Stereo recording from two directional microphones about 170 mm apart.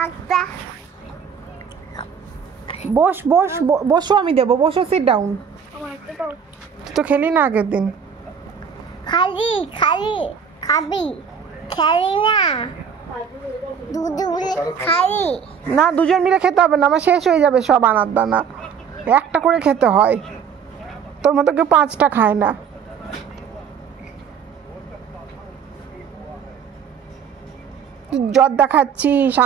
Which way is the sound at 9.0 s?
25° left (ahead or behind).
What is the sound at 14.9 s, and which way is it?
Babbling, 35° left (ahead or behind).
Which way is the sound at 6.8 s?
5° right (ahead or behind).